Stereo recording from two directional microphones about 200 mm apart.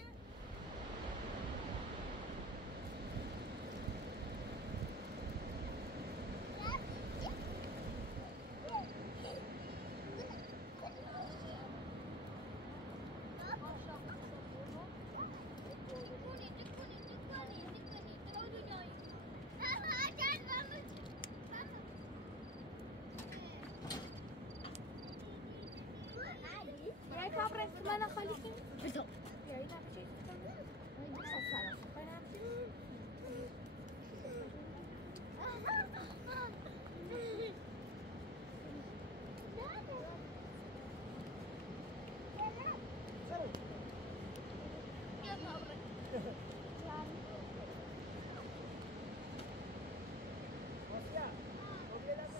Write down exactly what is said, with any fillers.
Jij papa brengt voor mij naar Galiki. Betul. Ja, ini apa sih? Ini salah. Apa sih? Ya, papa. Hostia.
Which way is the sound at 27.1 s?
10° left (ahead or behind).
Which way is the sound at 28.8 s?
70° left (ahead or behind).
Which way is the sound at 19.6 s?
45° right (ahead or behind).